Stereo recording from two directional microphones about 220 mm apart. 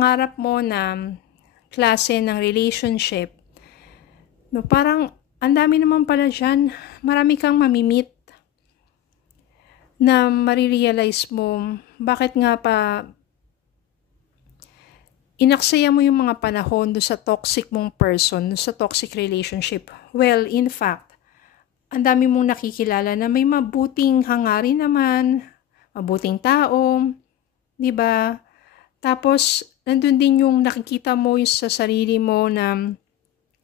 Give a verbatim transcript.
pangarap mo na klase ng relationship, no, parang ang dami naman pala dyan. Marami kang mamimit na marirealize mo bakit nga pa inaksaya mo yung mga panahon do sa toxic mong person, do sa toxic relationship. Well, in fact, ang dami mong nakikilala na may mabuting hangarin naman, mabuting tao, di ba? Tapos, nandun din yung nakikita mo sa sarili mo na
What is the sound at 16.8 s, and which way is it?
A woman's voice, 45° left (ahead or behind).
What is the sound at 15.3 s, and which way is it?
A woman's voice, 50° left (ahead or behind).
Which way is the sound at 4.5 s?
45° left (ahead or behind).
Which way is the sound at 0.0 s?
45° left (ahead or behind).